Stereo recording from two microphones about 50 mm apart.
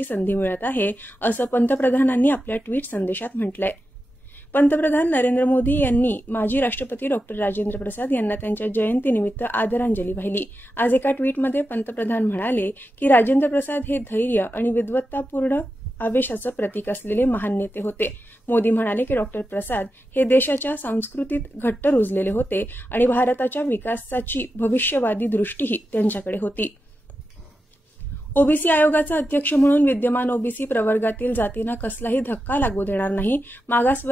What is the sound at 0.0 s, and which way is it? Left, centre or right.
A woman's voice, left.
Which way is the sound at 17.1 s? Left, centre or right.
Left.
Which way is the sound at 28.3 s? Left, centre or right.
Left.